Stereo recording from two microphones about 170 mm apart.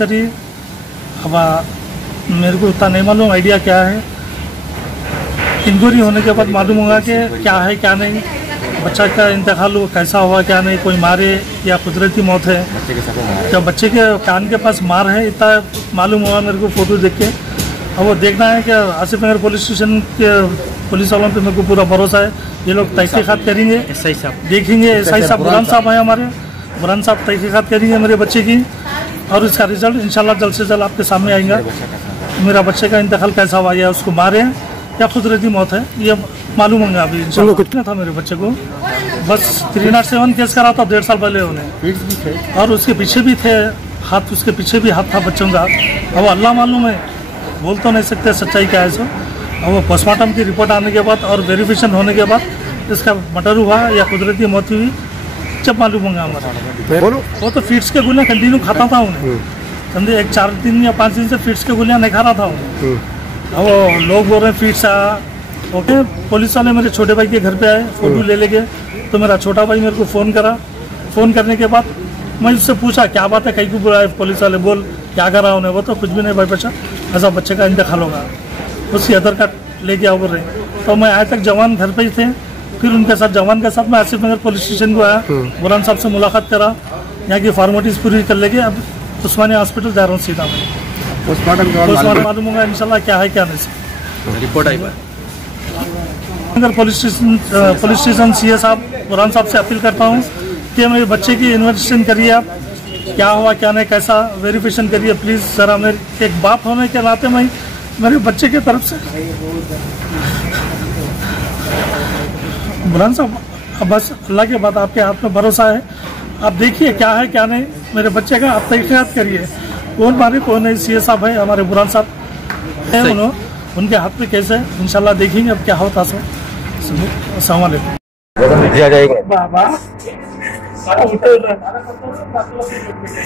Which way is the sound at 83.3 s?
20° left (ahead or behind).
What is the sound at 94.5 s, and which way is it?
Speech, 30° left (ahead or behind).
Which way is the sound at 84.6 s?
5° left (ahead or behind).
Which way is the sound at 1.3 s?
20° left (ahead or behind).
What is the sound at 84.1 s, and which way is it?
Speech, 30° left (ahead or behind).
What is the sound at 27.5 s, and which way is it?
Speech, 10° left (ahead or behind).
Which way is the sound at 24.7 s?
25° left (ahead or behind).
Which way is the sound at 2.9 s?
25° left (ahead or behind).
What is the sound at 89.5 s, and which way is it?
Speech, 25° left (ahead or behind).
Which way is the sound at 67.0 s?
20° left (ahead or behind).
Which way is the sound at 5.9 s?
20° left (ahead or behind).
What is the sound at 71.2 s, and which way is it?
Speech, 25° left (ahead or behind).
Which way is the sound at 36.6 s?
20° left (ahead or behind).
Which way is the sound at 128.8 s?
5° left (ahead or behind).